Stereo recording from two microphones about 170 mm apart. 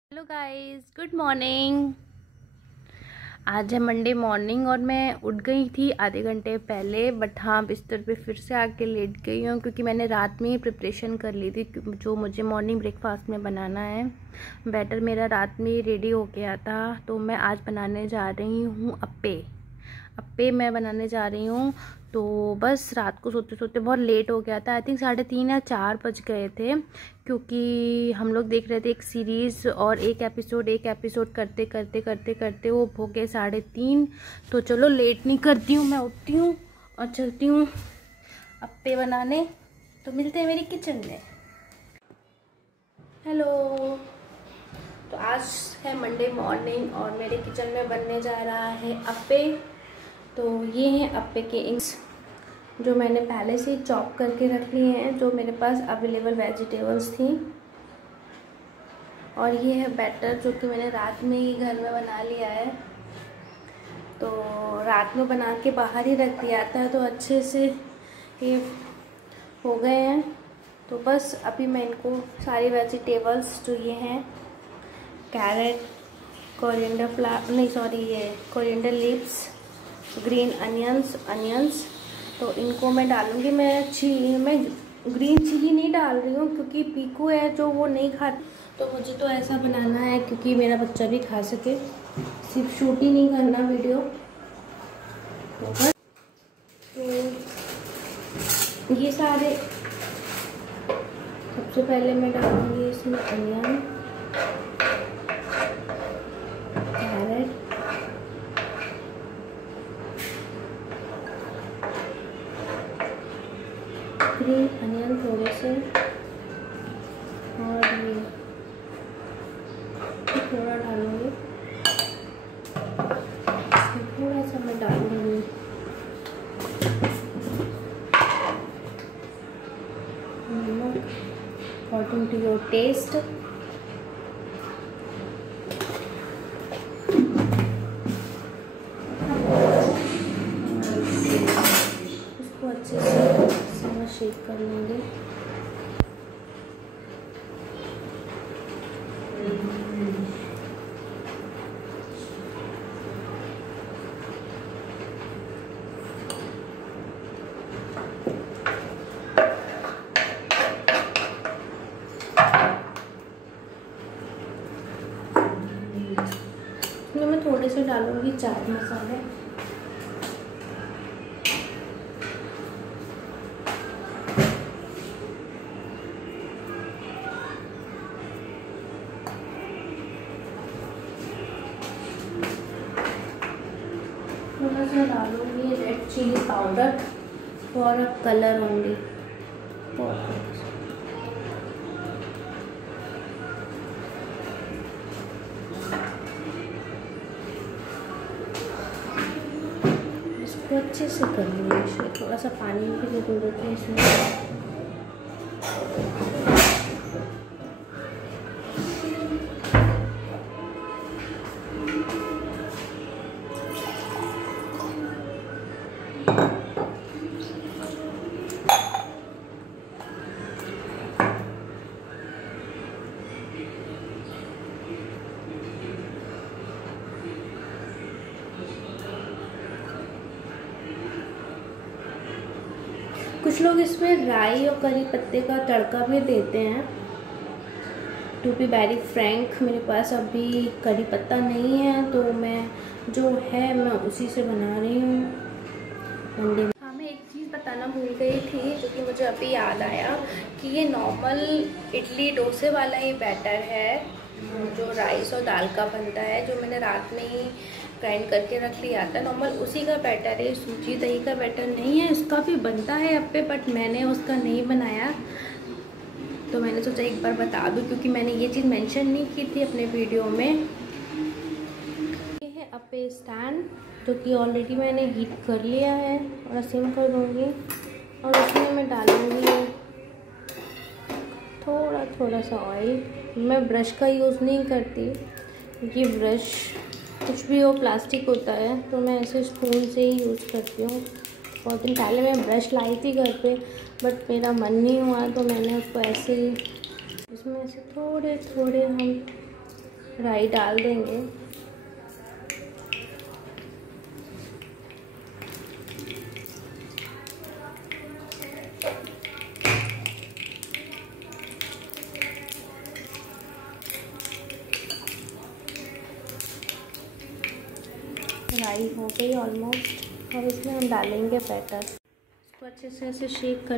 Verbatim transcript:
Hello guys, good morning. आज है Monday morning और मैं उठ गई थी आधे घंटे पहले, बट हाँ बिस्तर पे फिर से आके लेट गई हूँ क्योंकि मैंने रात में ही प्रिपरेशन कर ली थी जो मुझे मॉर्निंग ब्रेकफास्ट में बनाना है। बैटर मेरा रात में ही रेडी हो गया था, तो मैं आज बनाने जा रही हूँ अप्पे अप्पे मैं बनाने जा रही हूँ। तो बस रात को सोते सोते बहुत लेट हो गया था, आई थिंक साढ़े तीन या चार बज गए थे, क्योंकि हम लोग देख रहे थे एक सीरीज़ और एक एपिसोड एक एपिसोड करते करते करते करते वो हो गए साढ़े तीन। तो चलो लेट नहीं करती हूँ, मैं उठती हूँ और चलती हूँ अप्पे बनाने। तो मिलते हैं मेरी किचन में। हेलो, तो आज है मंडे मॉर्निंग और मेरे किचन में बनने जा रहा है अप्पे। तो ये हैं अप्पे के इंग्स जो मैंने पहले से चॉप करके रख लिए हैं, जो मेरे पास अवेलेबल वेजिटेबल्स थी। और ये है बैटर जो कि मैंने रात में ही घर में बना लिया है। तो रात में बना के बाहर ही रख दिया था, तो अच्छे से ये हो गए हैं। तो बस अभी मैं इनको सारी वेजिटेबल्स जो ये हैं कैरेट, कोरिएंडर फ्लावर नहीं सॉरी ये coriander leaves, green onions onions तो इनको मैं डालूँगी। मैं ची मैं ग्रीन चिली नहीं डाल रही हूँ क्योंकि पीकू है जो वो नहीं खाती, तो मुझे तो ऐसा बनाना है क्योंकि मेरा बच्चा भी खा सके, सिर्फ शूट ही नहीं करना वीडियो। तो बस तो ये सारे सबसे पहले मैं डालूँगी इसमें अनियन, कैरेट, ग्रीन अनियन थोड़े से, और ये थोड़ा डालूंगी, थोड़ा सा मैं डालूंगी नमक अकॉर्डिंग टू योर टेस्ट। इसको अच्छे से शेक कर लेंगे। इसमें मैं थोड़े से डालूंगी चाट मसाले। थोड़ा सा डालूंगी red chilli powder for a colour only. इसको अच्छे से करूँगी। इसमें थोड़ा सा पानी भी दे देते हैं इसमें। कुछ लोग इसमें राई और करी पत्ते का तड़का भी देते हैं। टू बी वेरी फ्रैंक, मेरे पास अभी करी पत्ता नहीं है, तो मैं जो है मैं उसी से बना रही हूँ। हाँ, मैं एक चीज़ बताना भूल गई थी जो कि मुझे अभी याद आया कि ये नॉर्मल इडली डोसे वाला ही बैटर है जो राइस और दाल का बनता है, जो मैंने रात में ही ग्राइंड करके रख लिया था। नॉर्मल उसी का बैटर है, सूजी दही का बैटर नहीं है। इसका भी बनता है अब पे, बट मैंने उसका नहीं बनाया, तो मैंने सोचा एक बार बता दूं क्योंकि मैंने ये चीज़ मेंशन नहीं की थी अपने वीडियो में। ये है अप्पे स्टैंड जो कि ऑलरेडी मैंने हीट कर लिया है और सिम कर दूँगी और उसमें मैं डालूँगी थोड़ा थोड़ा सा ऑयल। मैं ब्रश का यूज़ नहीं करती क्योंकि ब्रश कुछ भी हो प्लास्टिक होता है, तो मैं ऐसे स्पून से ही यूज़ करती हूँ। बहुत दिन पहले मैं ब्रश लाई थी घर पे, बट मेरा मन नहीं हुआ तो मैंने उसको ऐसे ही, इसमें ऐसे थोड़े थोड़े हम राई डाल देंगे। राई हो गई ऑलमोस्ट, और इसमें हम डालेंगे बैटर। इसको अच्छे से ऐसे शेक कर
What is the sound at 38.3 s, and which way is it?
Speech, 20° left (ahead or behind).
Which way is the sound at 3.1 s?
20° left (ahead or behind).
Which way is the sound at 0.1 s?
20° left (ahead or behind).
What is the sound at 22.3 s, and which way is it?
Speech, 5° right (ahead or behind).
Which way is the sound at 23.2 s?
15° left (ahead or behind).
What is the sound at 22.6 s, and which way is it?
A woman's voice, 15° left (ahead or behind).